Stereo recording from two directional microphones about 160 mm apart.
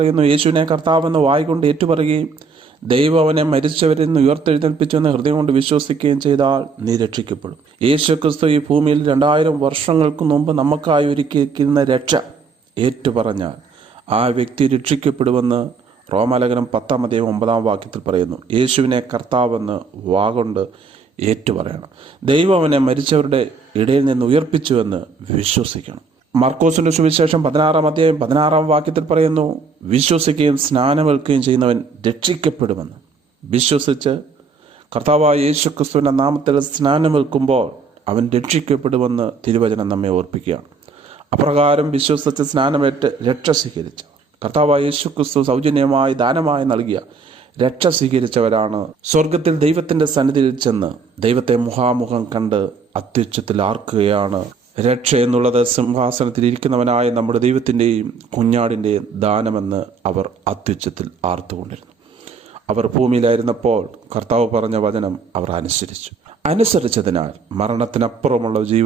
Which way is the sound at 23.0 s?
35° right (ahead or behind).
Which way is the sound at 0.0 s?
35° right (ahead or behind).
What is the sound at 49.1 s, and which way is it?
Speech, 45° right (ahead or behind).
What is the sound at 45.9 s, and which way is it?
Speech, 30° right (ahead or behind).